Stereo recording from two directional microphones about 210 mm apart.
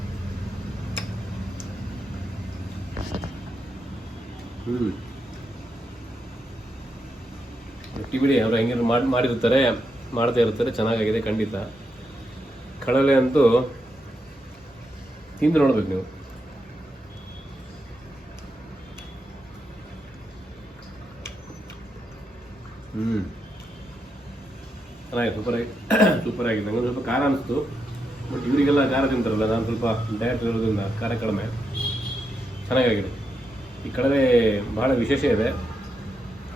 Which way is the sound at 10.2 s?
Centre (ahead or behind).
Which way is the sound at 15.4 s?
5° left (ahead or behind).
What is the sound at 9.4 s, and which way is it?
Speech, 25° left (ahead or behind).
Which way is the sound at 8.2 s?
10° left (ahead or behind).